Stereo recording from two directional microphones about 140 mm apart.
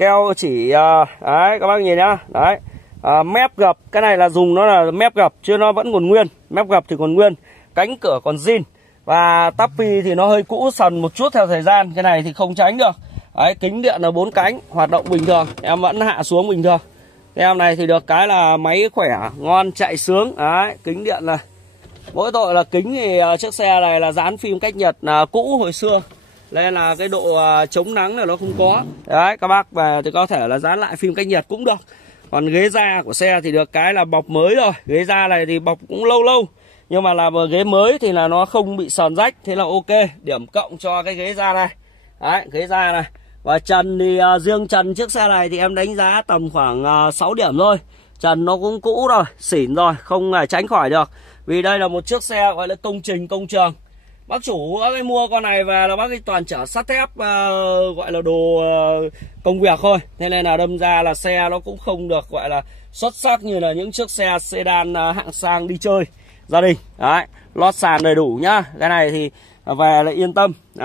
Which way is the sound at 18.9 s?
20° right (ahead or behind).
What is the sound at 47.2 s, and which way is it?
A man's voice, 50° left (ahead or behind).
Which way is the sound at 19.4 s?
Centre (ahead or behind).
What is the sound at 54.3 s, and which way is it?
A man's voice, 65° right (ahead or behind).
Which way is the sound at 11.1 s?
20° right (ahead or behind).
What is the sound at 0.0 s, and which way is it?
Speech, 20° right (ahead or behind).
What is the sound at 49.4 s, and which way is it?
Speech, centre (ahead or behind).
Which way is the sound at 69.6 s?
30° left (ahead or behind).